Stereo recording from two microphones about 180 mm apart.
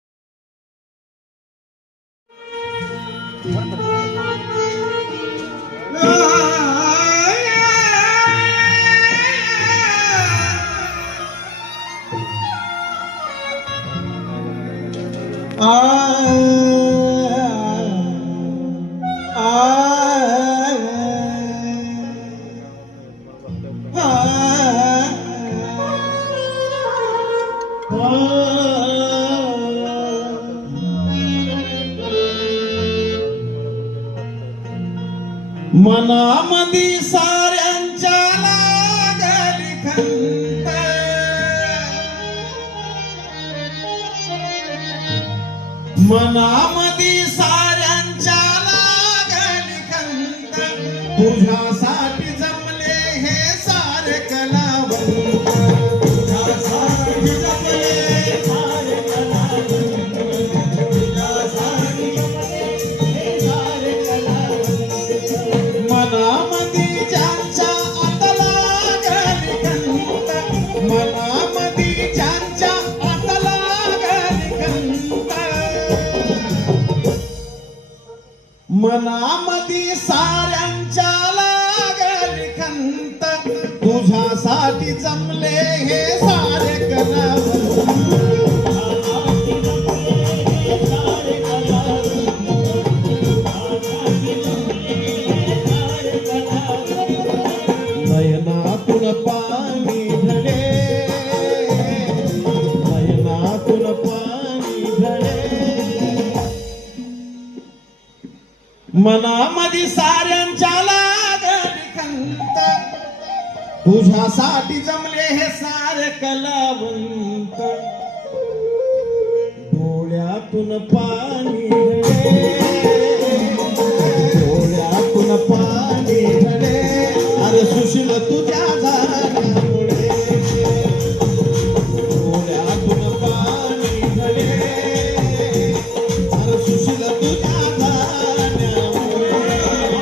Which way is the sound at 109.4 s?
Centre (ahead or behind).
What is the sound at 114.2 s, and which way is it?
Music, 15° right (ahead or behind).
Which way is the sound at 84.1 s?
Centre (ahead or behind).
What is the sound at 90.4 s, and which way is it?
Music, centre (ahead or behind).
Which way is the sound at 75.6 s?
Centre (ahead or behind).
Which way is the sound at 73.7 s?
40° left (ahead or behind).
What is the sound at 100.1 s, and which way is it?
Music, centre (ahead or behind).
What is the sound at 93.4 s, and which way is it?
Music, centre (ahead or behind).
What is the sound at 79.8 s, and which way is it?
Music, 40° left (ahead or behind).